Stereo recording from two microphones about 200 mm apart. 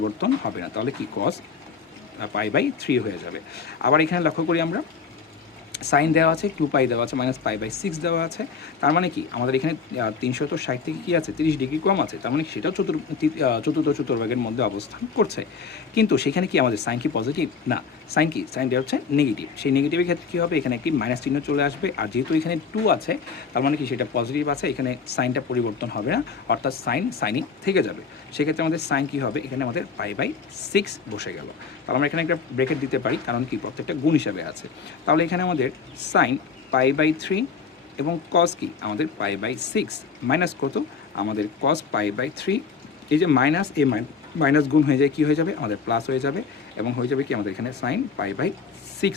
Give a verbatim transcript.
পরিবর্তন হবে না, তাহলে কি কস পাই বাই থ্রি হয়ে যাবে। আবার এখানে লক্ষ্য করি আমরা সাইন দেওয়া আছে, টু পাই দেওয়া আছে, মাইনাস পাই বাই সিক্স দেওয়া আছে, তার মানে কি আমাদের এখানে তিনশত ষাট থেকে কী আছে তিরিশ ডিগ্রি কম আছে, তার মানে সেটাও চতুর চতুর্থ চতুর্ভাগের মধ্যে অবস্থান করছে। কিন্তু সেখানে কি আমাদের সাইন কি পজিটিভ না, সাইন কি সাইন দেওয়া হচ্ছে নেগেটিভ, সেই নেগেটিভের ক্ষেত্রে কী হবে এখানে একটি মাইনাস চিহ্ন চলে আসবে। আর যেহেতু এখানে টু আছে তার মানে কি সেটা পজিটিভ আছে, এখানে সাইনটা পরিবর্তন হবে না, অর্থাৎ সাইন সাইনই থেকে যাবে। সেক্ষেত্রে আমাদের সাইন কী হবে এখানে আমাদের পাই বাই সিক্স বসে গেল। তাহলে আমরা এখানে একটা ব্রেকেট দিতে পারি, কারণ কি প্রত্যেকটা গুণ হিসাবে আছে। তাহলে এখানে আমাদের সাইন পাই বাই থ্রি এবং কস কি আমাদের পাই বাই সিক্স মাইনাস কত আমাদের কস পাই বাই থ্রি, এই যে মাইনাস এ মাইনাস গুণ হয়ে যায় কী হয়ে যাবে আমাদের প্লাস হয়ে যাবে এবং হয়ে যাবে কি আমাদের এখানে সাইন পাই বাই সিক্স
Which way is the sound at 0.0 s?
55° left (ahead or behind).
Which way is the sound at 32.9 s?
55° left (ahead or behind).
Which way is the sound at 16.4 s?
55° left (ahead or behind).